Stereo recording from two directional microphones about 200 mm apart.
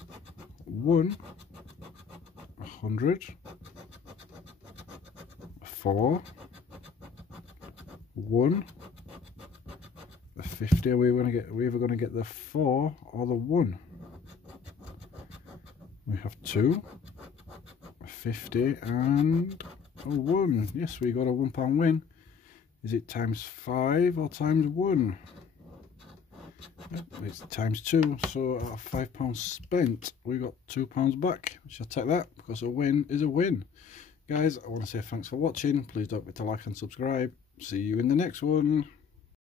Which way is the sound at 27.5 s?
40° left (ahead or behind).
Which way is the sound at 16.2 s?
40° left (ahead or behind).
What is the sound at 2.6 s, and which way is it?
Speech, 40° left (ahead or behind).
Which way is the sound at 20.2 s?
35° left (ahead or behind).